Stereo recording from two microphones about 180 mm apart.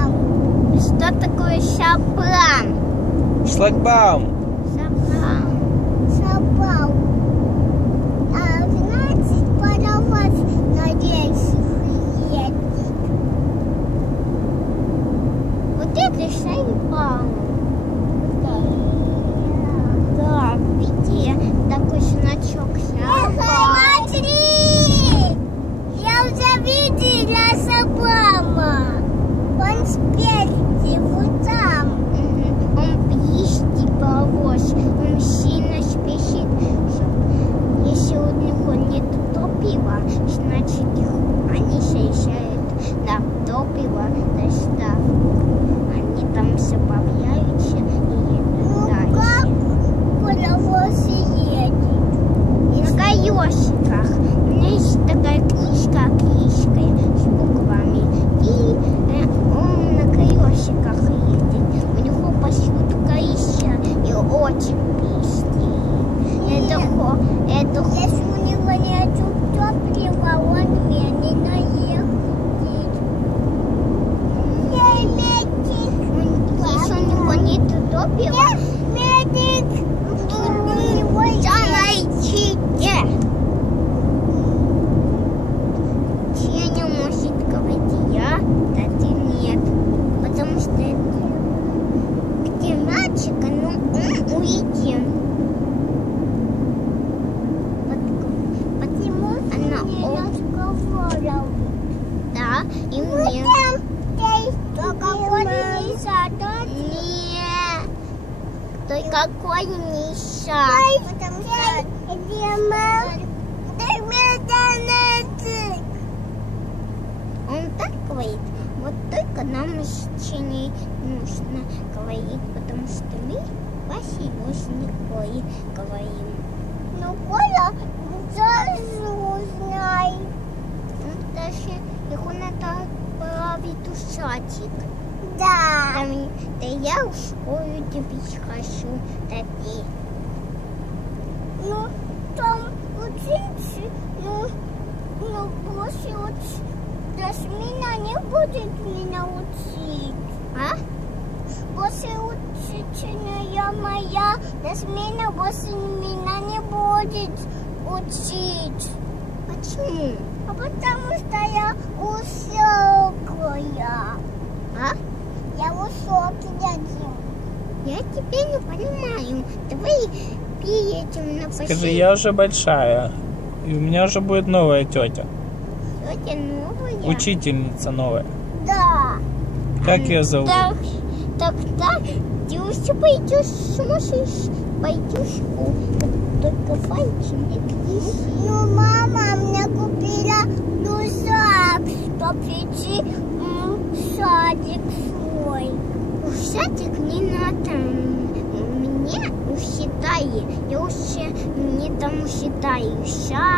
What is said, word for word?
Что такое шлагбаум? Шлагбаум. Шлагбаум. Шлагбаум. А значит, паровоз на рельсах едет. Вот это шлагбаум. Да, видите, такой значок шлагбаум. Смотри! Я уже видела шлагбаума. Он спереди, вот там. Угу. Он близкий паровоз. Он сильно спешит. Если у него нет топлива, значит они съезжают на топливо доставку. Они там все появляются и едут дальше. Как паровоз едет? На колесиках. У меня есть такая книжка, книжка с буквами. И он на колесиках едет. У него повсюду колеса и очень быстрый. Это, это... Если у него нет топлива, он медленно едет. Если у него нет топлива, медик, замолчите. Теня может говорить я, да ты нет. Потому что где мальчика, ну он уйдет. Почему она разговаривает? Да, и мне. Только нельзя, да? Нет. Только какой нельзя. Потому что он так говорит, вот только нам еще не нужно говорить, потому что мы Вася и Николь говорим. Ну, Коля сразу узнает. Ну, даже его надо отправить в садик. Да. Там, да я в школу тебе хочу, да ты. Ну, там учиться, ну, ну, после учиться. Жасмина не будет меня учить. А? После учения моя Жасмина после меня не будет учить. Почему? А потому что я высокая. А? Я высокая. Я тебя не понимаю. Давай перейдем на посещение. Скажи, я уже большая. И у меня уже будет новая тетя. Тетя новая? Учительница новая. Да. Как ее зовут? Так, тогда ты уже пойдешь, сможешь пойти в школу. Только пальцы не кричи. Ну, мама мне купила рюкзак, чтобы идти в садик свой. В садик не надо. Мне в Китае. Я уже, мне там в Китае.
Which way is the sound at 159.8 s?
Centre (ahead or behind).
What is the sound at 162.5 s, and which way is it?
Child singing, 15° right (ahead or behind).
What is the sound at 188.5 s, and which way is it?
Speech, 15° right (ahead or behind).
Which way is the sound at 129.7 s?
15° right (ahead or behind).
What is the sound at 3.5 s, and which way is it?
Speech, 35° left (ahead or behind).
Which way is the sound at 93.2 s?
Centre (ahead or behind).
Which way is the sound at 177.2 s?
45° left (ahead or behind).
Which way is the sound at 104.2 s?
10° left (ahead or behind).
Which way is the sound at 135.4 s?
10° right (ahead or behind).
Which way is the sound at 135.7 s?
10° right (ahead or behind).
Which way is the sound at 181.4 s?
Centre (ahead or behind).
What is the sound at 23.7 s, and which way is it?
Child singing, 10° right (ahead or behind).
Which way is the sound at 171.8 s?
35° left (ahead or behind).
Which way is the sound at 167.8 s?
5° left (ahead or behind).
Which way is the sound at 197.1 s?
Centre (ahead or behind).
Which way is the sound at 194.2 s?
10° right (ahead or behind).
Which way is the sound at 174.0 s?
35° left (ahead or behind).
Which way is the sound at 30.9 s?
10° right (ahead or behind).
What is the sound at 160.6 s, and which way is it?
Speech, 10° right (ahead or behind).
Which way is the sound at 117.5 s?
Centre (ahead or behind).